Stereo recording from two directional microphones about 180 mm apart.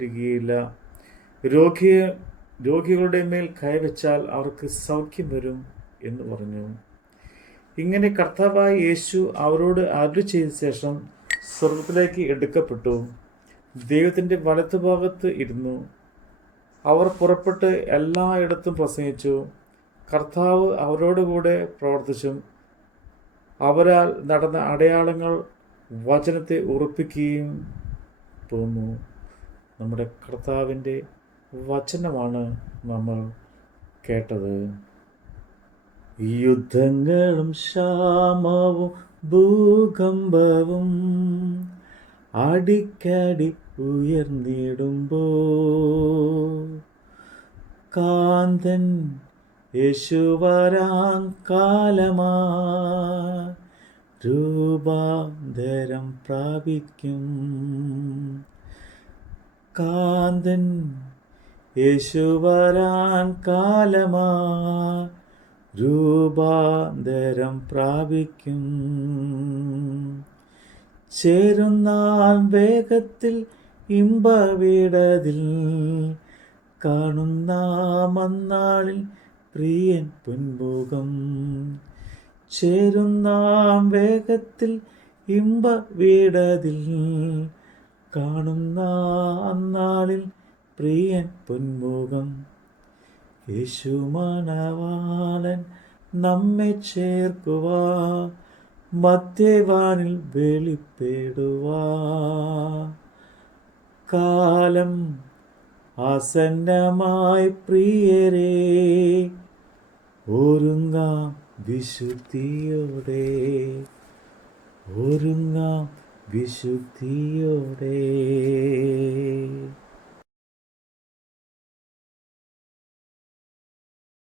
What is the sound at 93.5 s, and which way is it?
Mantra, 40° right (ahead or behind).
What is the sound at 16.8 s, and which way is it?
Speech, 50° right (ahead or behind).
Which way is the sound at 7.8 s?
55° right (ahead or behind).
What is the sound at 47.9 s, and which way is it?
Mantra, 40° right (ahead or behind).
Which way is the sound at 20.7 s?
50° right (ahead or behind).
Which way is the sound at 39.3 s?
45° right (ahead or behind).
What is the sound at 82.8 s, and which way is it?
Mantra, 40° right (ahead or behind).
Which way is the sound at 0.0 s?
50° right (ahead or behind).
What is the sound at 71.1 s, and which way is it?
Mantra, 40° right (ahead or behind).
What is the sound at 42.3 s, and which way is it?
Mantra, 45° right (ahead or behind).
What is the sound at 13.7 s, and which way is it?
Speech, 50° right (ahead or behind).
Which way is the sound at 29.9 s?
45° right (ahead or behind).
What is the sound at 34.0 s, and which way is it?
Speech, 45° right (ahead or behind).